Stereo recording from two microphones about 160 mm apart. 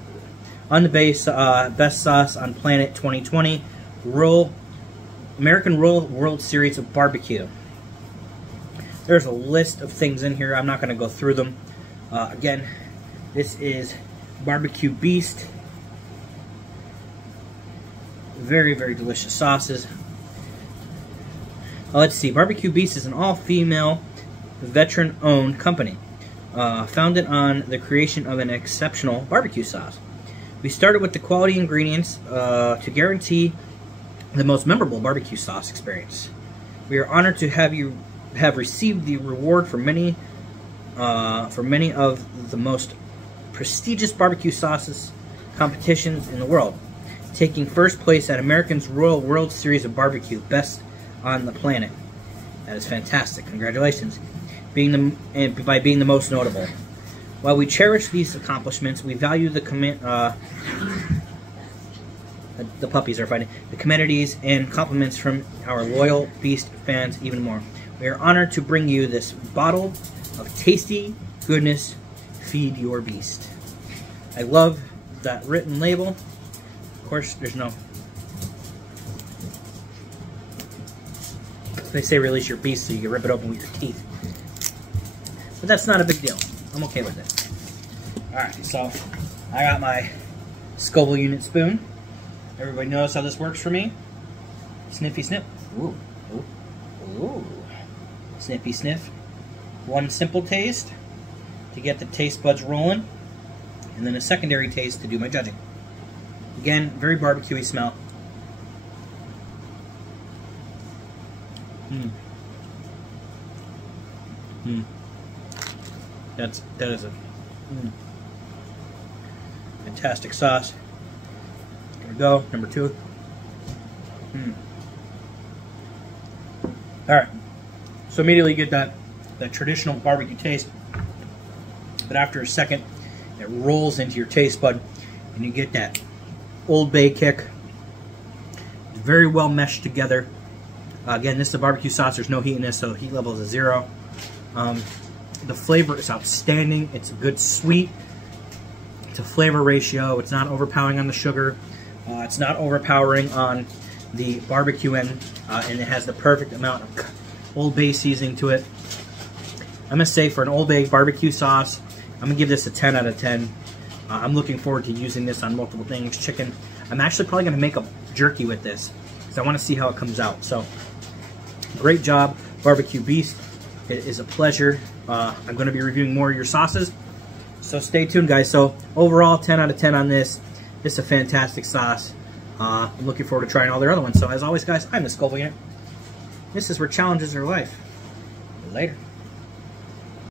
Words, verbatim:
On the base, uh, best sauce on planet twenty twenty, Royal, American Royal World Series of Barbecue. There's a list of things in here. I'm not going to go through them. Uh, again, this is Barbecue Beast. Very, very delicious sauces. Uh, let's see. Barbecue Beast is an all-female, veteran-owned company, uh, founded on the creation of an exceptional barbecue sauce. We started with the quality ingredients uh, to guarantee the most memorable barbecue sauce experience. We are honored to have you have received the reward for many, uh, for many of the most prestigious barbecue sauces competitions in the world, taking first place at American's Royal World Series of Barbecue, Best on the Planet. That is fantastic. Congratulations. Being the, and by being the most notable. While we cherish these accomplishments, we value the commit, uh, the puppies are fighting, the communities and compliments from our loyal Beast fans even more. We are honored to bring you this bottle of tasty goodness. Feed your beast. I love that written label. Of course, there's no... They say release your beast so you can rip it open with your teeth. But that's not a big deal. I'm okay with it. Alright, so I got my Scoville unit spoon. Everybody knows how this works for me. Sniffy snip. Ooh. Ooh. Ooh. Sniffy sniff. One simple taste to get the taste buds rolling. And then a secondary taste to do my judging. Again, very barbecue-y smell. Mmm. Mmm. That's, that is a mm, fantastic sauce. There we go, number two. Mm. Alright, so immediately you get that, that traditional barbecue taste, but after a second, it rolls into your taste bud, and you get that Old Bay kick. It's very well meshed together. Uh, again, this is a barbecue sauce, there's no heat in this, so heat level is a zero. Um, The flavor is outstanding. It's a good sweet to flavor ratio. It's not overpowering on the sugar. Uh, it's not overpowering on the barbecue end. Uh, and it has the perfect amount of Old Bay seasoning to it. I'm going to say for an Old Bay barbecue sauce, I'm going to give this a ten out of ten. Uh, I'm looking forward to using this on multiple things. Chicken. I'm actually probably going to make a jerky with this because I want to see how it comes out. So, great job, Barbecue Beast. It is a pleasure. Uh, I'm going to be reviewing more of your sauces, so stay tuned, guys. So overall, ten out of ten on this. This is a fantastic sauce. Uh, I'm looking forward to trying all their other ones. So as always, guys, I'm the Scoville Unit. This is where challenges are life. Later.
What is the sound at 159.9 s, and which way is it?
Speech, 15° left (ahead or behind).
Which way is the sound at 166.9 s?
15° left (ahead or behind).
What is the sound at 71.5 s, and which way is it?
Speech, 10° left (ahead or behind).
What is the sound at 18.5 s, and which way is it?
Speech, 15° left (ahead or behind).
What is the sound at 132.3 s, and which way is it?
Speech, 15° left (ahead or behind).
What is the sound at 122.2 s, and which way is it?
Speech, 15° left (ahead or behind).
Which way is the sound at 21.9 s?
15° left (ahead or behind).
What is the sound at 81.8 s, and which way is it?
Speech, 15° left (ahead or behind).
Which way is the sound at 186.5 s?
20° left (ahead or behind).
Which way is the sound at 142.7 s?
15° left (ahead or behind).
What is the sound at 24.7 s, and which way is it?
Speech, 10° left (ahead or behind).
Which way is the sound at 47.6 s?
10° left (ahead or behind).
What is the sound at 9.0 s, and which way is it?
Speech, 15° left (ahead or behind).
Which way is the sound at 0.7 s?
15° left (ahead or behind).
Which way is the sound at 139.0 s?
15° left (ahead or behind).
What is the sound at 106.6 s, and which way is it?
Speech, 15° left (ahead or behind).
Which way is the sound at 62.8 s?
15° left (ahead or behind).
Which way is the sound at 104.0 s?
15° left (ahead or behind).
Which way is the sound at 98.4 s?
15° left (ahead or behind).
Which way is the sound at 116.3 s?
15° left (ahead or behind).